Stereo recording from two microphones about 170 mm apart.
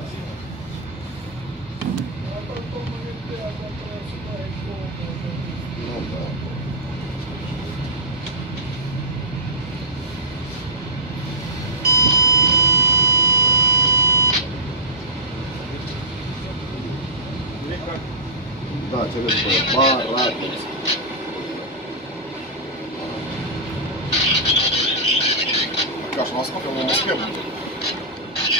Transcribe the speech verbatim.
Ну да. Да, через Б. Баратинск. Каша, насколько вы в Москве будете?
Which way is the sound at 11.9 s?
20° left (ahead or behind).